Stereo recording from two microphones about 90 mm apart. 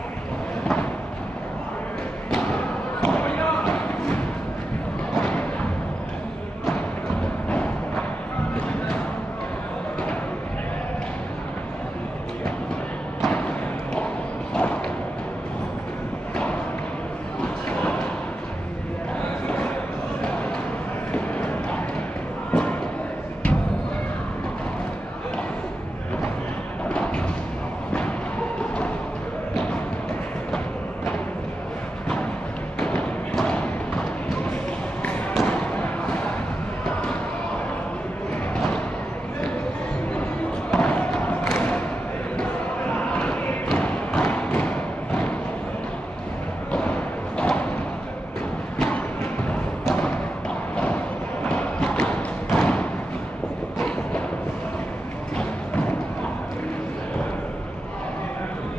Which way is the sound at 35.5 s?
15° left (ahead or behind).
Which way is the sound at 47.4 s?
15° left (ahead or behind).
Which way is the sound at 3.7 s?
15° left (ahead or behind).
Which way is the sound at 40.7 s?
15° left (ahead or behind).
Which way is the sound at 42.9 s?
15° left (ahead or behind).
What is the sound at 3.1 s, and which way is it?
Basketball bounce, 15° left (ahead or behind).